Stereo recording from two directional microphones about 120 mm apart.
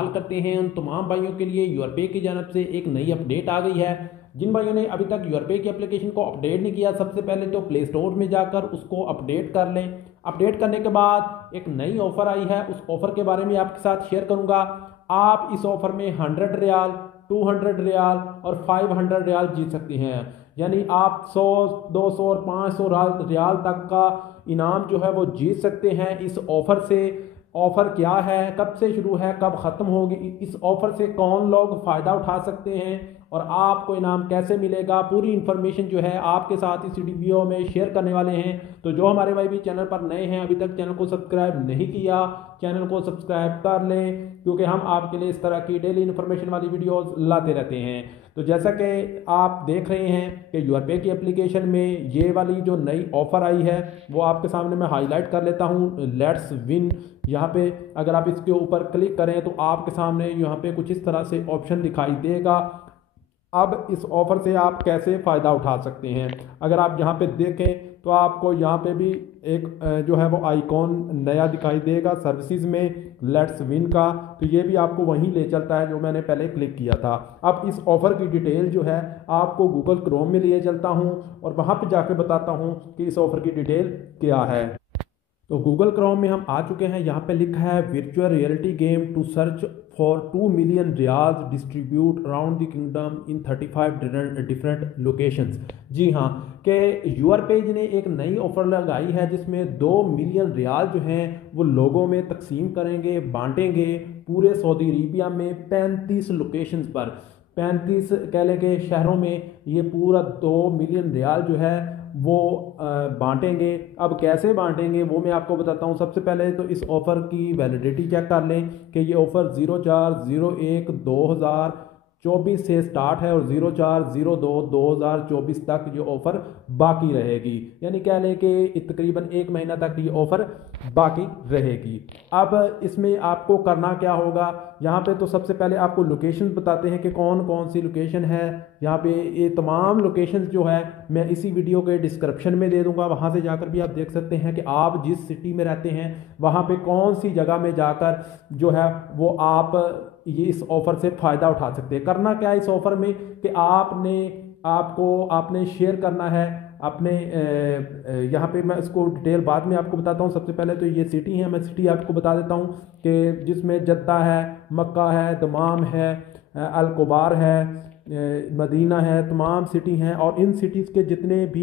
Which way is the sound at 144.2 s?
15° left (ahead or behind).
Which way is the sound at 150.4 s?
20° left (ahead or behind).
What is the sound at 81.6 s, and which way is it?
A man's voice, 10° left (ahead or behind).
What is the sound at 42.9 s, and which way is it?
Speech, 10° left (ahead or behind).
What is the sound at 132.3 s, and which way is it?
Speech, 20° left (ahead or behind).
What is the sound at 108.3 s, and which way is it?
Speech, 25° left (ahead or behind).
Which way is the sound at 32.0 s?
20° left (ahead or behind).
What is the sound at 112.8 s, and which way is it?
Speech, 15° left (ahead or behind).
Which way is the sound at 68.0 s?
20° left (ahead or behind).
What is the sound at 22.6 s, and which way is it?
Speech, 15° left (ahead or behind).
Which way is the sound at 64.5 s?
10° left (ahead or behind).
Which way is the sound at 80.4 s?
20° left (ahead or behind).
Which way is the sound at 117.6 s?
20° left (ahead or behind).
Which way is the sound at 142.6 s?
5° left (ahead or behind).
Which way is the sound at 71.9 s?
15° left (ahead or behind).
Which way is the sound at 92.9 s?
15° left (ahead or behind).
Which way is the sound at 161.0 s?
25° left (ahead or behind).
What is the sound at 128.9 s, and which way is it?
Speech, 20° left (ahead or behind).